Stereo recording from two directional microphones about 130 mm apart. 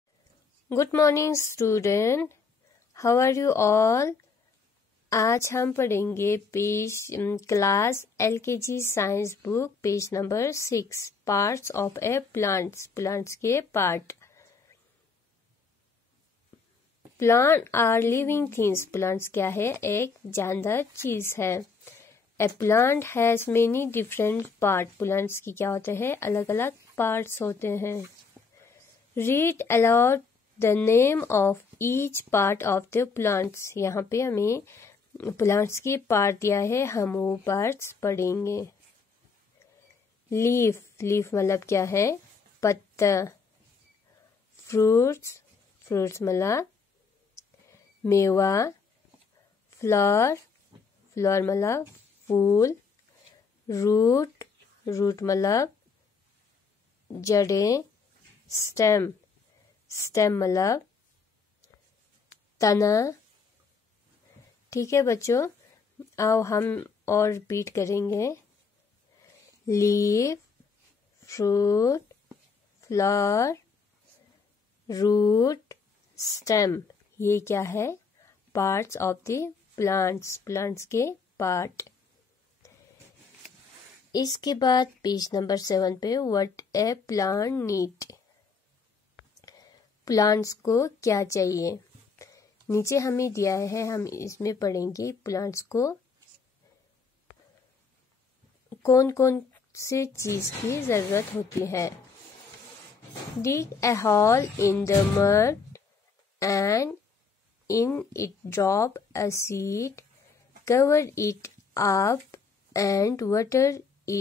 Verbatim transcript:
Good morning student, how are you all. आज हम पढ़ेंगे page class LKG science book page number six, parts of A plants, plants के part. Plant are living things, plants क्या है, एक जानदार चीज है। ए plant has many different part, plants की क्या होते हैं, अलग अलग पार्ट्स होते हैं। Read aloud the name of each part of the plants, यहाँ पे हमें प्लांट्स के पार्ट दिया है, हम वो पार्ट्स पढ़ेंगे। लीफ, लीफ मतलब क्या है, पत्ता। फ्रूट्स, फ्रूट्स मतलब मेवा। फ्लावर, फ्लावर मतलब फूल। रूट, रूट मतलब जड़ें। स्टेम, स्टेम मतलब तना। ठीक है बच्चों, आओ हम और रिपीट करेंगे। Leaf, fruit, flower, root, stem, ये क्या है, parts of the plants, plants के पार्ट। इसके बाद पेज नंबर सेवन पे what A plant need, plants को क्या चाहिए। नीचे हमें दिया है, हम इसमें पढ़ेंगे प्लांट्स को कौन कौन से चीज की जरूरत होती है। डिग ए whole in the mud and in it drop a seed, cover it up and water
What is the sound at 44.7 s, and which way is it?
A woman's voice, 20° left (ahead or behind).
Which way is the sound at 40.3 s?
20° left (ahead or behind).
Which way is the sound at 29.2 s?
15° left (ahead or behind).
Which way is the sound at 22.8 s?
20° left (ahead or behind).